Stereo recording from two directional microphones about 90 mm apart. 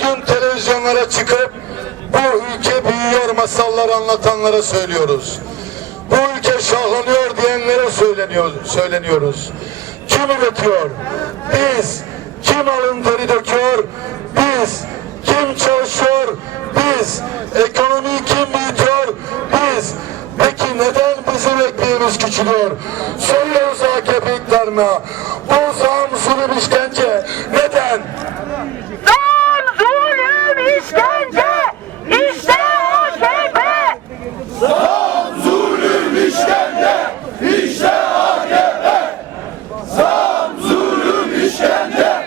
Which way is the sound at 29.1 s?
15° left (ahead or behind).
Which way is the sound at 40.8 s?
20° left (ahead or behind).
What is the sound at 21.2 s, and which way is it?
A man's voice, 40° right (ahead or behind).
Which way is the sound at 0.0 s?
40° right (ahead or behind).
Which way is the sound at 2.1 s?
40° right (ahead or behind).